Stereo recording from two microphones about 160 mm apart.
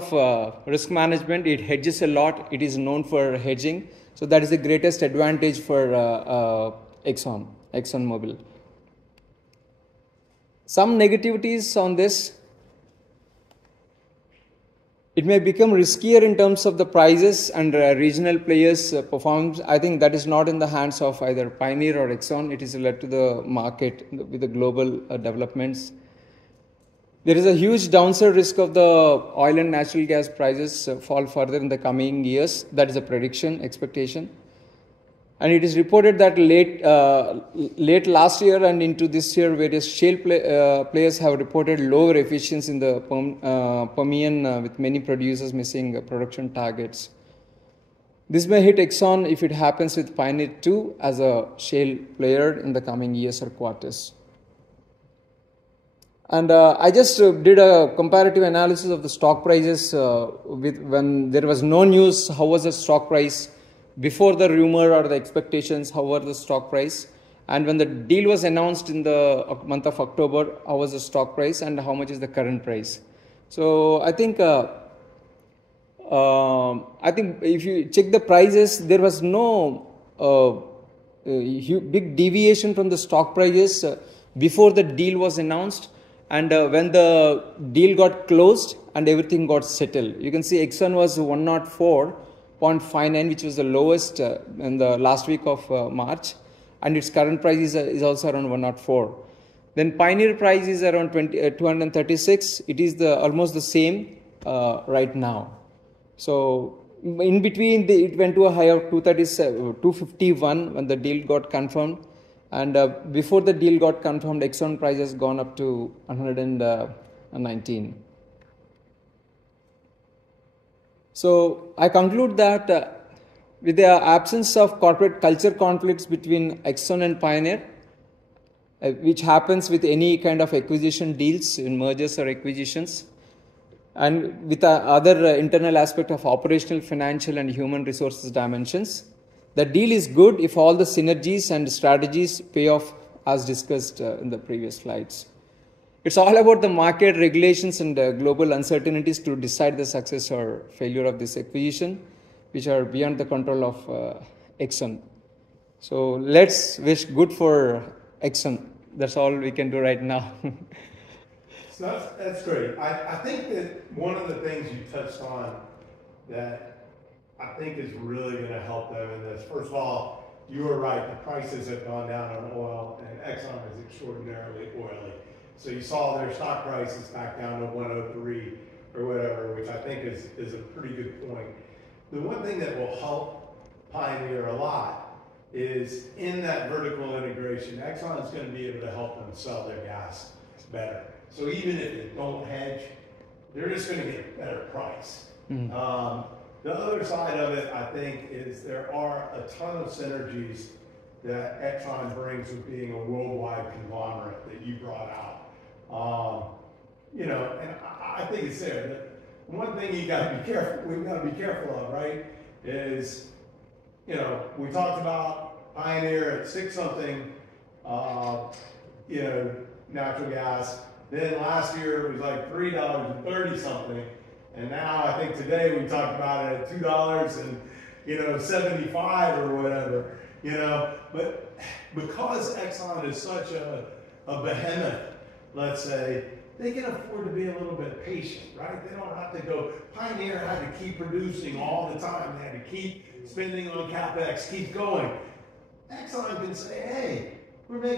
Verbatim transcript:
Uh, risk management, it hedges a lot. It is known for hedging. So that is the greatest advantage for uh, uh, Exxon, ExxonMobil. Some negativities on this. It may become riskier in terms of the prices and uh, regional players uh, performs. I think that is not in the hands of either Pioneer or Exxon. It is led to the market with the global uh, developments. There is a huge downside risk of the oil and natural gas prices uh, fall further in the coming years. That is a prediction, expectation. And it is reported that late, uh, late last year and into this year, various shale play, uh, players have reported lower efficiency in the Perm, uh, Permian, uh, with many producers missing uh, production targets. This may hit Exxon if it happens with Pioneer too as a shale player in the coming years or quarters. And uh, I just uh, did a comparative analysis of the stock prices uh, with when there was no news. How was the stock price before the rumor or the expectations? How were the stock price? And when the deal was announced in the month of October, how was the stock price and how much is the current price? So I think uh, uh, I think if you check the prices, there was no uh, uh, big deviation from the stock prices uh, before the deal was announced. And uh, when the deal got closed and everything got settled, you can see Exxon was one oh four point five nine, which was the lowest uh, in the last week of uh, March. And its current price is, uh, is also around one oh four. Then Pioneer price is around twenty, uh, two hundred thirty-six. It is the, almost the same uh, right now. So in between, the, it went to a high of two thirty-seven, two fifty-one when the deal got confirmed. And uh, before the deal got confirmed, Exxon price has gone up to one hundred nineteen. So I conclude that uh, with the absence of corporate culture conflicts between Exxon and Pioneer, uh, which happens with any kind of acquisition deals in mergers or acquisitions, and with the other uh, internal aspect of operational, financial and human resources dimensions, the deal is good if all the synergies and strategies pay off as discussed uh, in the previous slides. It's all about the market regulations and uh, global uncertainties to decide the success or failure of this acquisition, which are beyond the control of uh, Exxon. So let's wish good for Exxon. That's all we can do right now. So that's, that's great. I, I think that one of the things you touched on that I think is really going to help them in this. First of all, you were right. The prices have gone down on oil, and Exxon is extraordinarily oily. So you saw their stock prices back down to one oh three or whatever, which I think is, is a pretty good point. The one thing that will help Pioneer a lot is in that vertical integration, Exxon is going to be able to help them sell their gas better. So even if they don't hedge, they're just going to get a better price. Mm. Um, The other side of it, I think, is there are a ton of synergies that Exxon brings with being a worldwide conglomerate that you brought out. Um, you know, and I, I think it's there. That one thing you got to be careful, we've got to be careful of, right, is, you know, we talked about Pioneer at six something, uh, you know, natural gas. Then last year it was like three dollars and thirty something. And now I think today we talked about it at two dollars and, you know, seventy-five or whatever, you know. But because Exxon is such a, a behemoth, let's say, they can afford to be a little bit patient, right? They don't have to go, Pioneer had to keep producing all the time. They had to keep spending on CapEx, keep going. Exxon can say, hey, we're making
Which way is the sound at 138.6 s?
20° right (ahead or behind).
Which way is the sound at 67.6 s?
40° left (ahead or behind).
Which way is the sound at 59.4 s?
30° right (ahead or behind).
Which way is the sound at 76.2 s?
45° left (ahead or behind).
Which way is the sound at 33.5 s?
35° left (ahead or behind).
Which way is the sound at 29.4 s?
10° right (ahead or behind).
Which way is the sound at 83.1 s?
35° left (ahead or behind).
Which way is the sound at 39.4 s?
35° left (ahead or behind).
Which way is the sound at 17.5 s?
45° left (ahead or behind).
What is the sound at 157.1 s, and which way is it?
Speech, 35° left (ahead or behind).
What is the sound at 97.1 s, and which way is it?
A man's voice, 40° left (ahead or behind).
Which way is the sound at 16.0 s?
30° left (ahead or behind).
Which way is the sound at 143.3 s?
25° right (ahead or behind).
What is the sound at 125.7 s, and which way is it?
A man's voice, 25° right (ahead or behind).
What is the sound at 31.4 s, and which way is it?
A man's voice, 35° left (ahead or behind).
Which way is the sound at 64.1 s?
50° left (ahead or behind).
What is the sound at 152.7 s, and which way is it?
Speech, 40° left (ahead or behind).